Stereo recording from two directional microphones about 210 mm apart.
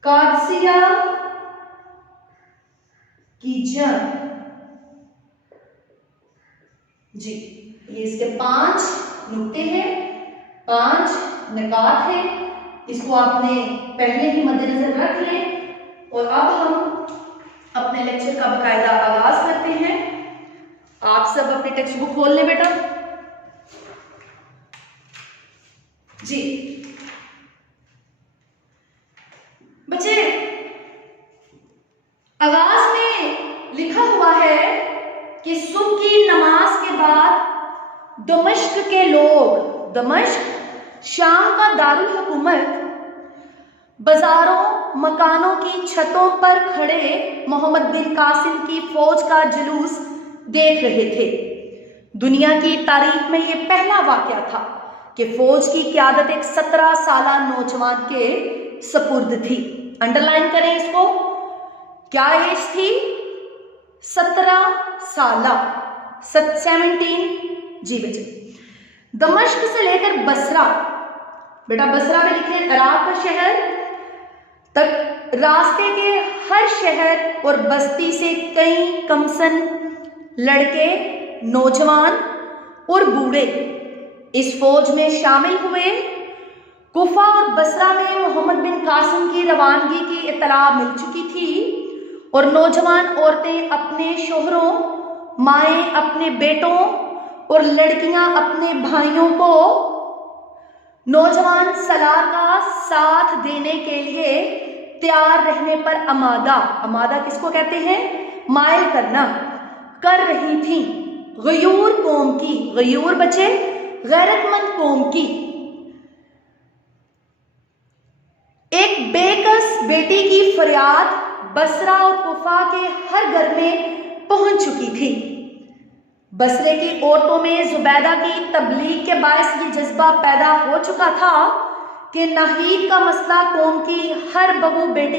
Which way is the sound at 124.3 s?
Centre (ahead or behind).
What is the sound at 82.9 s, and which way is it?
A woman's voice, 5° right (ahead or behind).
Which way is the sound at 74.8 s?
15° right (ahead or behind).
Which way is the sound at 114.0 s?
15° right (ahead or behind).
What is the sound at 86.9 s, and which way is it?
A woman's voice, 10° right (ahead or behind).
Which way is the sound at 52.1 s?
5° right (ahead or behind).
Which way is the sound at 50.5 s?
20° right (ahead or behind).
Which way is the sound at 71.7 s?
20° right (ahead or behind).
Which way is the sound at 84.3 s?
20° right (ahead or behind).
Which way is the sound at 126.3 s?
15° right (ahead or behind).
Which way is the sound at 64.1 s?
25° right (ahead or behind).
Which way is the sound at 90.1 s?
10° right (ahead or behind).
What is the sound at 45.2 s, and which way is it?
A woman's voice, 5° right (ahead or behind).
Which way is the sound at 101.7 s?
15° right (ahead or behind).